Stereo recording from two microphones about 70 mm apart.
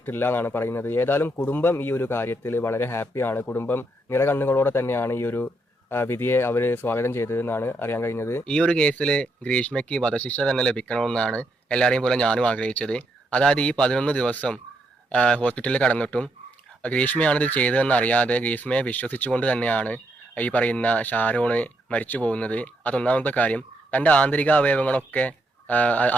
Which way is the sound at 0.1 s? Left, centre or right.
Left.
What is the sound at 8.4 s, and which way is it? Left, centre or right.
Speech, centre.